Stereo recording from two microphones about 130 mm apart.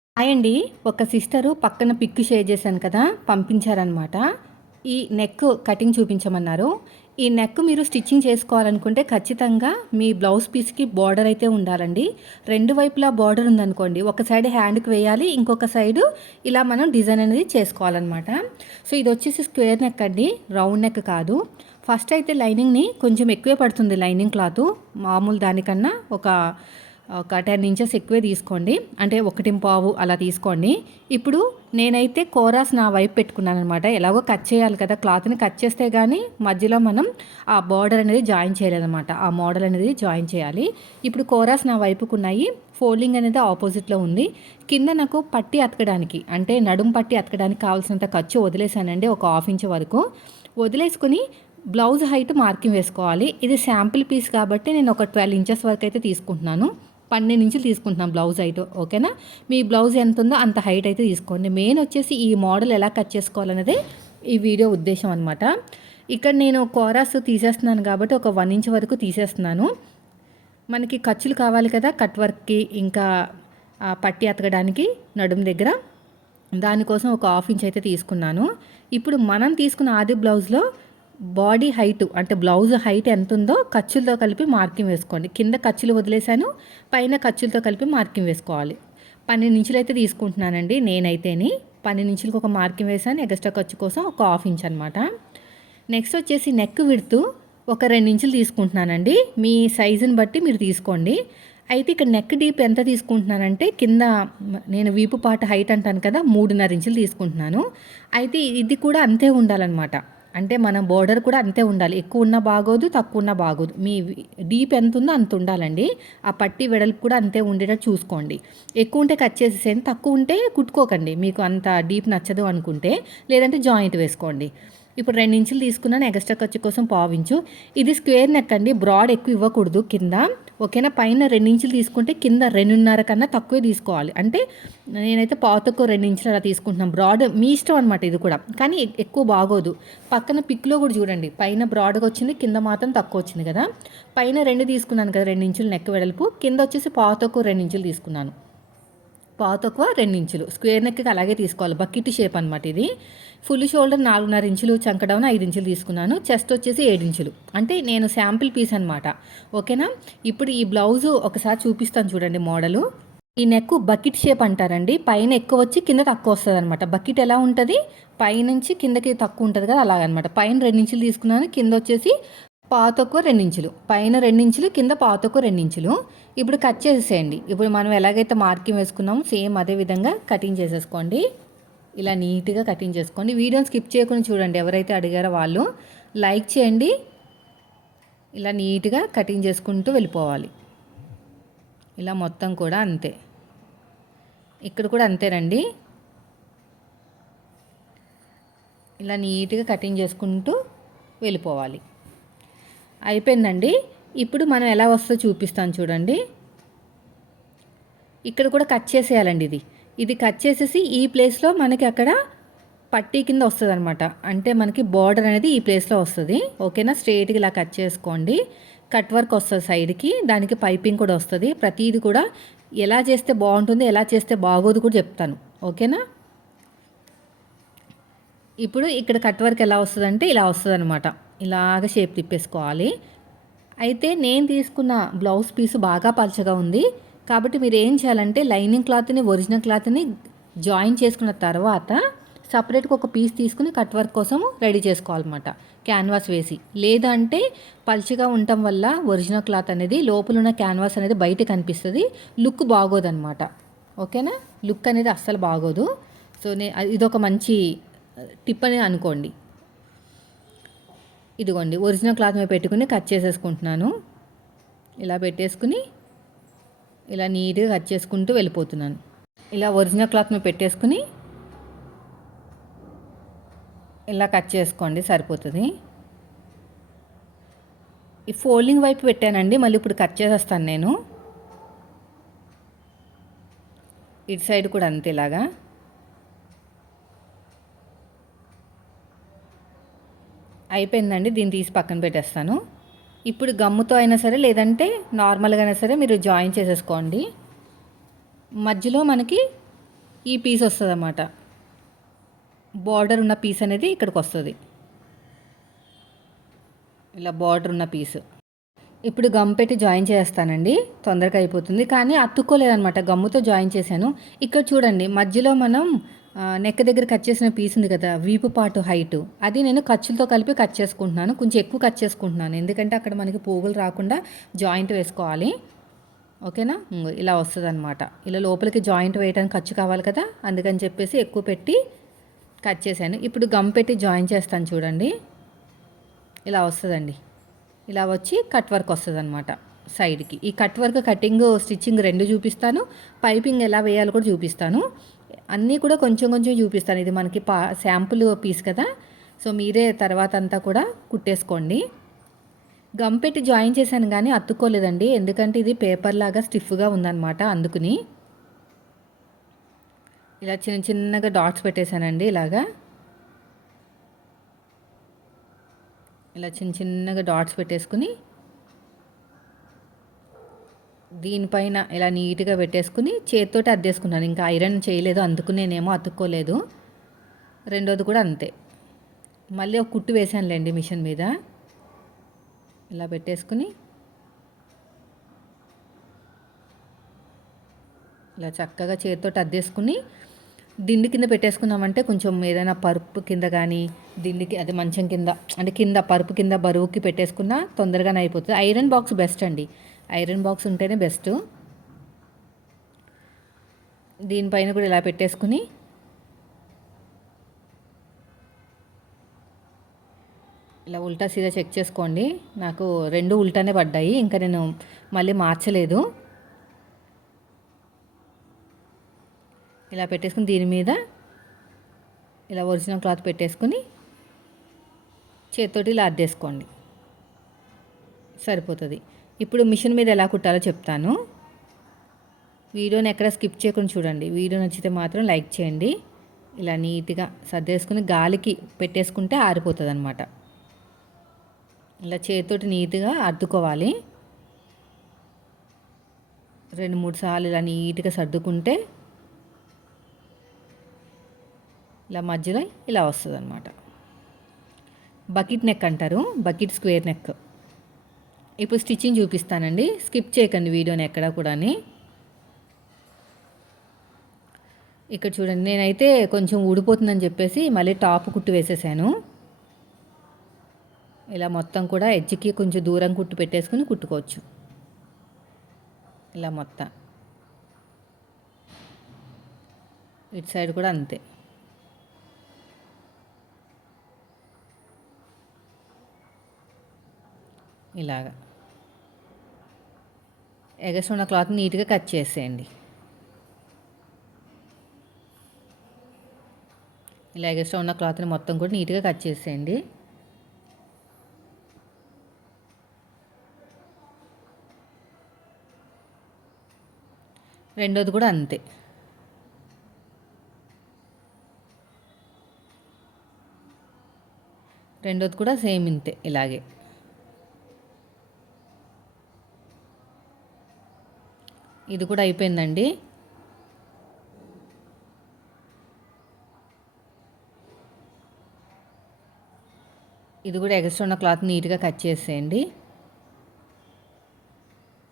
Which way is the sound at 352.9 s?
50° right (ahead or behind).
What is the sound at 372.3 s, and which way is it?
Speech, 55° right (ahead or behind).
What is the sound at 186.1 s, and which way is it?
Speech, 60° right (ahead or behind).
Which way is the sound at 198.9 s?
60° right (ahead or behind).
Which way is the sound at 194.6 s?
60° right (ahead or behind).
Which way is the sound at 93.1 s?
55° right (ahead or behind).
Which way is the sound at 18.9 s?
45° right (ahead or behind).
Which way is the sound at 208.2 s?
50° right (ahead or behind).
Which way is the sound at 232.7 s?
50° right (ahead or behind).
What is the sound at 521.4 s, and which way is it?
Speech, 50° right (ahead or behind).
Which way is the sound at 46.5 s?
50° right (ahead or behind).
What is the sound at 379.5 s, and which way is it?
Speech, 55° right (ahead or behind).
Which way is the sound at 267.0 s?
50° right (ahead or behind).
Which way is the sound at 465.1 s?
50° right (ahead or behind).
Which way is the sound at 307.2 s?
45° right (ahead or behind).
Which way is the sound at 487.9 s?
50° right (ahead or behind).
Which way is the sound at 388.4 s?
55° right (ahead or behind).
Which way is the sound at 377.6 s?
55° right (ahead or behind).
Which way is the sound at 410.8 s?
45° right (ahead or behind).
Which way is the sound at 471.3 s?
50° right (ahead or behind).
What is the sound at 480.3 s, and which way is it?
Speech, 50° right (ahead or behind).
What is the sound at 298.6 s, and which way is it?
A woman's voice, 45° right (ahead or behind).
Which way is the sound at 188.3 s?
60° right (ahead or behind).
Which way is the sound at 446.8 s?
50° right (ahead or behind).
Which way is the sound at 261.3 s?
45° right (ahead or behind).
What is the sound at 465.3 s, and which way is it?
Speech, 45° right (ahead or behind).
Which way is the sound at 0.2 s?
55° right (ahead or behind).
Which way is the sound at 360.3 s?
55° right (ahead or behind).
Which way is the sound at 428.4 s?
55° right (ahead or behind).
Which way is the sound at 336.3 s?
55° right (ahead or behind).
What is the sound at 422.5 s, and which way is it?
A woman's voice, 50° right (ahead or behind).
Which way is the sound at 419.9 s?
50° right (ahead or behind).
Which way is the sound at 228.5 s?
45° right (ahead or behind).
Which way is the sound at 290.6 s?
50° right (ahead or behind).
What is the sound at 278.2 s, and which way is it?
Speech, 55° right (ahead or behind).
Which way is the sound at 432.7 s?
55° right (ahead or behind).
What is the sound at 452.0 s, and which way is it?
A woman's voice, 55° right (ahead or behind).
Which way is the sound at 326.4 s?
50° right (ahead or behind).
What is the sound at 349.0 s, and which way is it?
A woman's voice, 50° right (ahead or behind).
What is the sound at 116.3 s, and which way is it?
Speech, 55° right (ahead or behind).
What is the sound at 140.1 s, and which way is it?
A woman's voice, 45° right (ahead or behind).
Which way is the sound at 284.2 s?
55° right (ahead or behind).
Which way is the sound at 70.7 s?
50° right (ahead or behind).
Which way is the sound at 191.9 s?
55° right (ahead or behind).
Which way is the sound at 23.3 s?
50° right (ahead or behind).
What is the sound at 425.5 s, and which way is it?
A woman's voice, 50° right (ahead or behind).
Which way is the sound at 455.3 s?
50° right (ahead or behind).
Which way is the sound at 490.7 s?
50° right (ahead or behind).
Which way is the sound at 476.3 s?
50° right (ahead or behind).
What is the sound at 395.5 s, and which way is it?
A woman's voice, 50° right (ahead or behind).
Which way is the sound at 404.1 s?
50° right (ahead or behind).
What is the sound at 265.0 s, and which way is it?
Speech, 50° right (ahead or behind).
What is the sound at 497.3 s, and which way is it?
A woman's voice, 50° right (ahead or behind).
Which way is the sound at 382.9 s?
55° right (ahead or behind).